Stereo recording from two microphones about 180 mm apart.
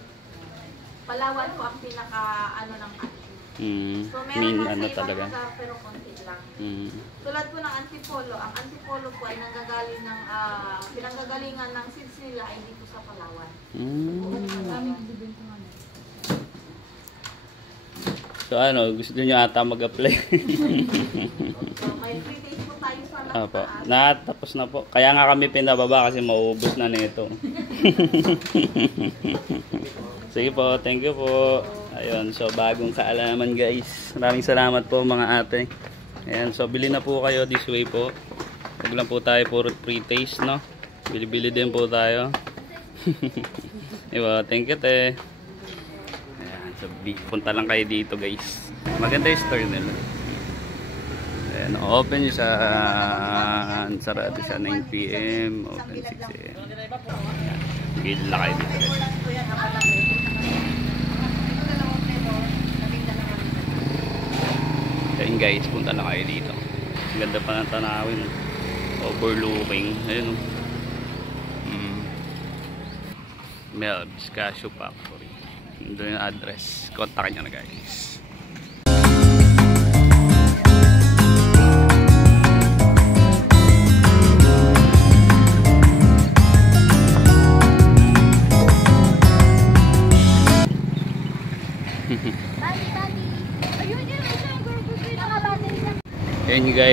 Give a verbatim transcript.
Palawan po ang pinaka ano ng cashew. Mm. So meron po ano sa ibang lugar pero konti lang. Mm. Tulad po ng Antipolo, ang Antipolo po ay nanggagaling ng uh, pinanggagalingan ng seeds nila ay dito sa Palawan. Mm. So ano, gusto niyo ata mag-apply? So, may free taste po tayo sa lahat. Opo. Na, tapos na po. Kaya nga kami pinababa kasi mauubos na nito. Sige po, thank you po. Ayun, so bagong kaalaman guys. Maraming salamat po mga ate. Ayan, so bili na po kayo this way po. Huwag lang po tayo puro free taste, no? Bili-bili din po tayo. Diba, thank you te. Ayan, so punta lang kayo dito guys. Maganda yung store nila. Ayan, open yung sa uh, sarado sa nine P M open six A M Ayan, bili lang kayo dito guys. Ayan guys, punta lang kayo dito. Ganda pa ng tanawin, overlooking. Ayun o. mm. Melb's Cashew Factory. Doon yung address, kontakin nyo na guys. Ayun guys.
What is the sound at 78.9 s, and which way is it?
Music, centre (ahead or behind).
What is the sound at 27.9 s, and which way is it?
Speech, 25° left (ahead or behind).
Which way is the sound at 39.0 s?
30° left (ahead or behind).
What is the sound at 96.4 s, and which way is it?
Vehicle, 25° right (ahead or behind).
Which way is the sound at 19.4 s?
25° left (ahead or behind).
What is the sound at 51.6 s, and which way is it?
Speech, 20° left (ahead or behind).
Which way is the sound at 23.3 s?
25° left (ahead or behind).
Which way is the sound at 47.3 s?
5° left (ahead or behind).